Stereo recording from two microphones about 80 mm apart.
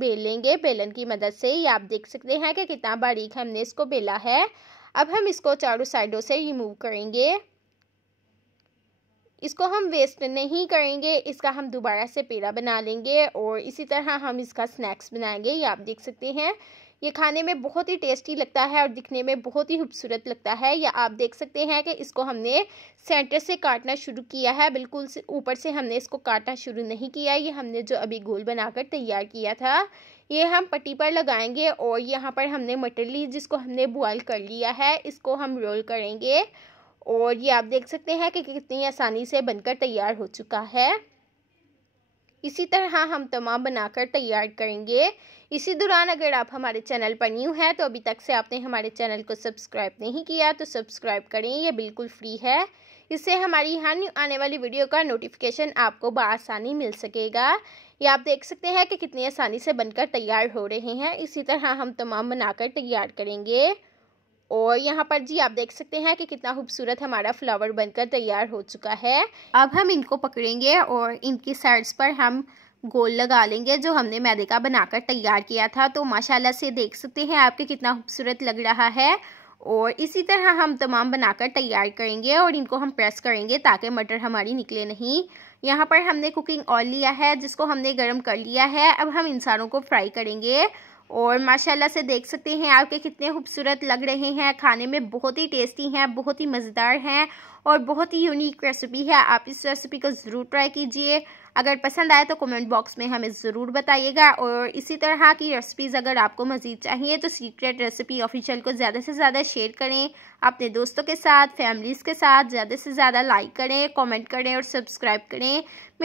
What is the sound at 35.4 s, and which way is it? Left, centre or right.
Speech, right.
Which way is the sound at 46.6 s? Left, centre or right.
Right.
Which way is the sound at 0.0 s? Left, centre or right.
Right.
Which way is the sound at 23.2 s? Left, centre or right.
Right.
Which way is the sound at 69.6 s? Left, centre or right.
Right.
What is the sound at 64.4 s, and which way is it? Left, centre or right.
A woman's voice, right.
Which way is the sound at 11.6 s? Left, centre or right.
Right.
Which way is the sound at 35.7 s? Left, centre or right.
Right.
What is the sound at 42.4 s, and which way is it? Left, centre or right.
A woman's voice, right.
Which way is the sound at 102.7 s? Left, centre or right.
Right.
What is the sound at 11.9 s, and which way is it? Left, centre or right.
A woman's voice, right.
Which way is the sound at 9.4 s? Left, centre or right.
Right.